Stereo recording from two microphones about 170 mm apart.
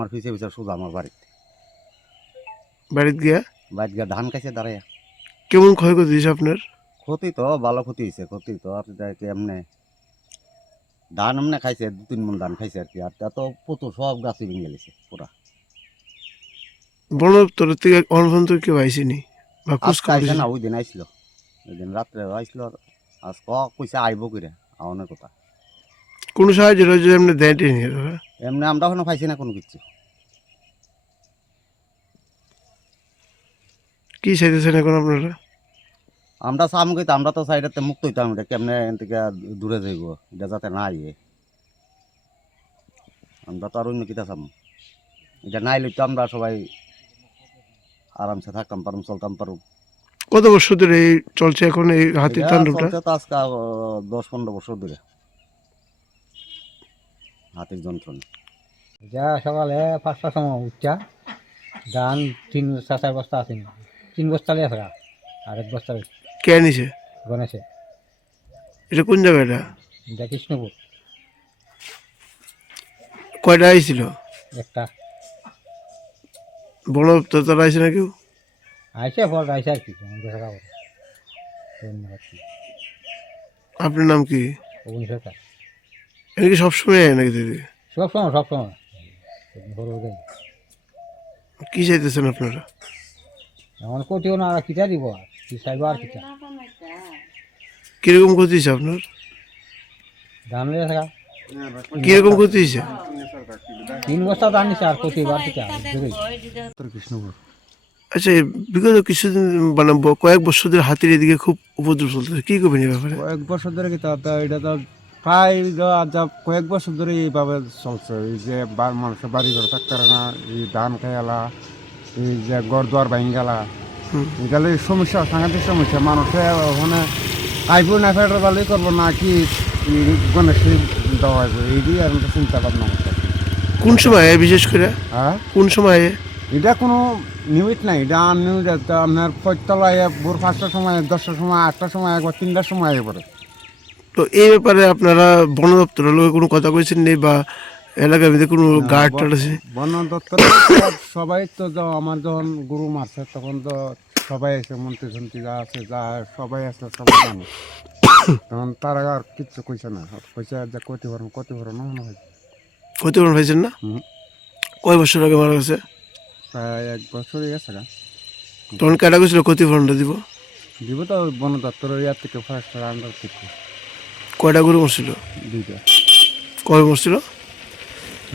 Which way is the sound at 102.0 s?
Centre (ahead or behind).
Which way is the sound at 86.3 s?
Centre (ahead or behind).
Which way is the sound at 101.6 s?
20° right (ahead or behind).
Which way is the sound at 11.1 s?
25° right (ahead or behind).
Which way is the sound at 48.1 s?
25° right (ahead or behind).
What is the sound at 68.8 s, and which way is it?
A man's voice, centre (ahead or behind).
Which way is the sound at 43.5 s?
20° right (ahead or behind).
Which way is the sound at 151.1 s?
30° right (ahead or behind).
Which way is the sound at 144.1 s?
5° left (ahead or behind).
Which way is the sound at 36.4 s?
25° right (ahead or behind).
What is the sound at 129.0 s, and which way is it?
A man's voice, 25° right (ahead or behind).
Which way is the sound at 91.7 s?
Centre (ahead or behind).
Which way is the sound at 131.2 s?
35° right (ahead or behind).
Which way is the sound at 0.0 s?
25° right (ahead or behind).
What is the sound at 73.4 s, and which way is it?
A man's voice, centre (ahead or behind).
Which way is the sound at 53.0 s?
25° right (ahead or behind).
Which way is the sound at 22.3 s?
25° right (ahead or behind).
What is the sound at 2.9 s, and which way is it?
Speech, centre (ahead or behind).